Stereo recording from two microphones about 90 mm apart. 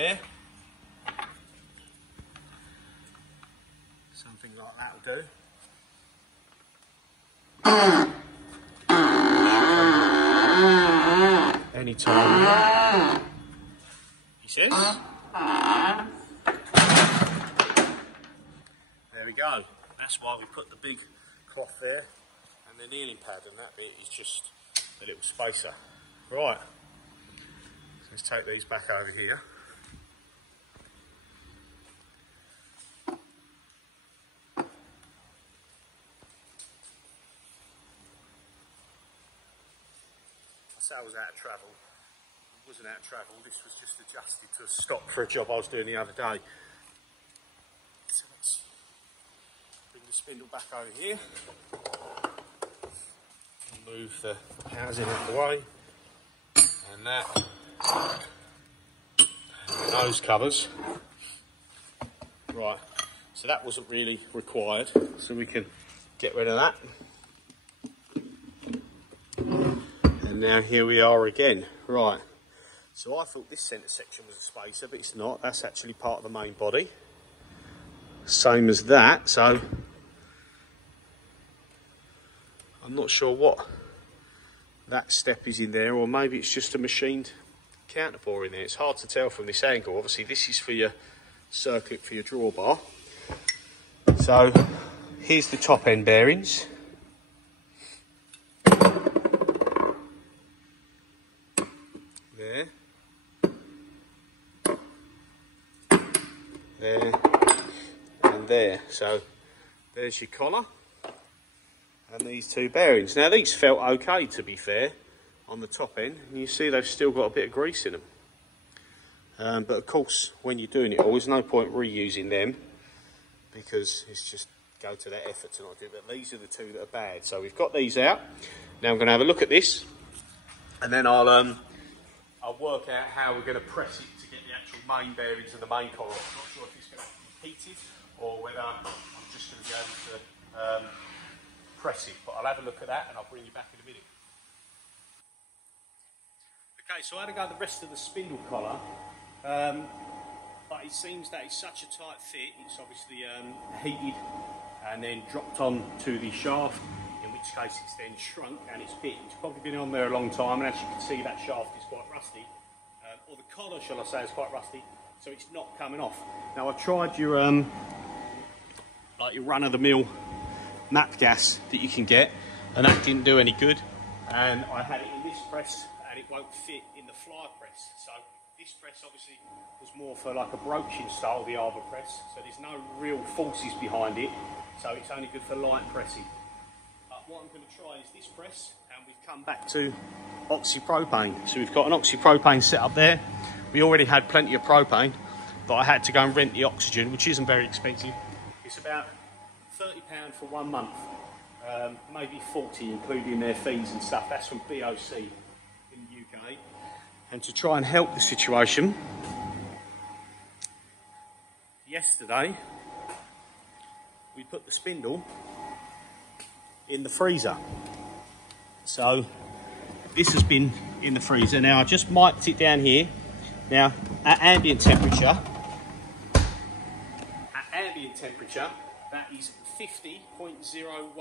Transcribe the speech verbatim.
Something like that will do. Any time, he says. There we go. That's why we put the big cloth there and the kneeling pad, and that bit is just a little spacer. Right, so let's take these back over here. I was out of travel. It wasn't out of travel, this was just adjusted to a stop for a job I was doing the other day. So let's bring the spindle back over here. Move the housing out of the way. And that. And those covers. Right, so that wasn't really required, so we can get rid of that. Now here we are again. Right, so I thought this centre section was a spacer, but it's not. That's actually part of the main body, same as that. So I'm not sure what that step is in there, or maybe it's just a machined counterbore in there. It's hard to tell from this angle. Obviously this is for your circuit for your drawbar. So here's the top end bearings. There and there. So there's your collar and these two bearings. Now these felt okay, to be fair, on the top end, and you see they've still got a bit of grease in them. Um, but of course, when you're doing it all, there's no point reusing them because it's just go to that effort to not do it. But these are the two that are bad. So we've got these out. Now I'm going to have a look at this, and then I'll um I'll work out how we're going to press it to get the actual main bearings and the main collar. I'm not sure if it's going to be heated or whether I'm just going to be able to um, press it. But I'll have a look at that and I'll bring you back in a minute. Okay, so I had to go the rest of the spindle collar, um, but it seems that it's such a tight fit, it's obviously um, heated and then dropped on to the shaft, in which case it's then shrunk and it's bit. It's probably been on there a long time, and as you can see that shaft is quite rusty, um, or the collar shall I say is quite rusty, so it's not coming off. Now I tried your um, like your run-of-the-mill nap gas that you can get, and that didn't do any good, and I had it in this press and it won't fit in the fly press. So this press obviously was more for like a broaching style, the arbor press, so there's no real forces behind it, so it's only good for light pressing. But what I'm going to try is this press, and we've come back to oxypropane. So we've got an oxypropane set up there. We already had plenty of propane, but I had to go and rent the oxygen, which isn't very expensive. It's about thirty pounds for one month, um, maybe forty including their fees and stuff. That's from B O C in the U K. And to try and help the situation, yesterday we put the spindle in the freezer. So this has been in the freezer. Now I just mic'd it down here. Now at ambient temperature, at ambient temperature, that is fifty point zero one.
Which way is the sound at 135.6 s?
10° left (ahead or behind).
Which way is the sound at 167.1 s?
30° left (ahead or behind).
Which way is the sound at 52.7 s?
Centre (ahead or behind).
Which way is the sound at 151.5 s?
Centre (ahead or behind).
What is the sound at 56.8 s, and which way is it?
Speech, 5° left (ahead or behind).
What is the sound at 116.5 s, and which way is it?
A man's voice, 15° left (ahead or behind).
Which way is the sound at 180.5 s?
Centre (ahead or behind).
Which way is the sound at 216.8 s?
40° left (ahead or behind).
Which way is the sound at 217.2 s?
30° left (ahead or behind).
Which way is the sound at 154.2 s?
5° left (ahead or behind).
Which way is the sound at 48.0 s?
65° right (ahead or behind).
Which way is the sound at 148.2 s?
Centre (ahead or behind).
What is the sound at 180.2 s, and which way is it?
Speech, 15° left (ahead or behind).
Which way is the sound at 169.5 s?
30° left (ahead or behind).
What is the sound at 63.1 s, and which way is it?
Cutlery, 85° right.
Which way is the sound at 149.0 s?
5° right (ahead or behind).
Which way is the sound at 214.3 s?
20° left (ahead or behind).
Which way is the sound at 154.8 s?
10° right (ahead or behind).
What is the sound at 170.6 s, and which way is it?
A man's voice, 35° left (ahead or behind).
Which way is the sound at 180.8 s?
15° left (ahead or behind).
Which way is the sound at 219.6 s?
30° left (ahead or behind).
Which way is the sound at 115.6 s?
30° left (ahead or behind).